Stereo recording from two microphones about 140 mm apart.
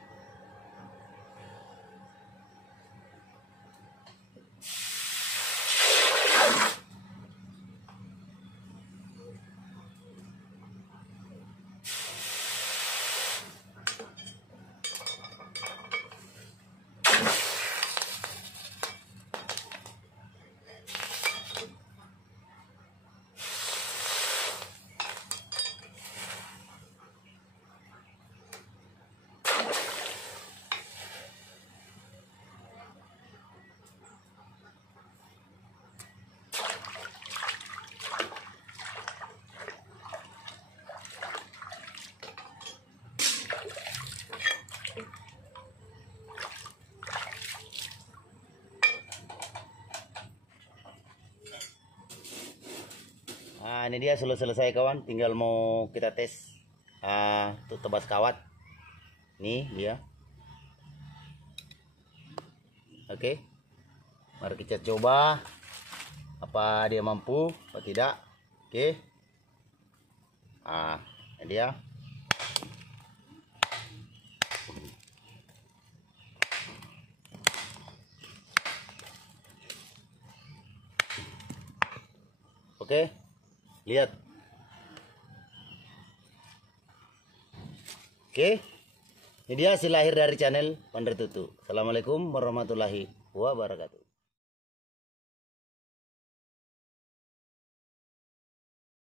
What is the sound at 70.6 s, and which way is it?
Speech, 55° left (ahead or behind).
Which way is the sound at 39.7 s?
20° left (ahead or behind).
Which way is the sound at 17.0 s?
15° left (ahead or behind).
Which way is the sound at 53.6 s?
55° left (ahead or behind).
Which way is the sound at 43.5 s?
15° left (ahead or behind).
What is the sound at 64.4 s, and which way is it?
Speech, 50° left (ahead or behind).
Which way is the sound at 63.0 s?
55° left (ahead or behind).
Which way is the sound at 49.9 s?
15° left (ahead or behind).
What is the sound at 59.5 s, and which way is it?
Speech, 55° left (ahead or behind).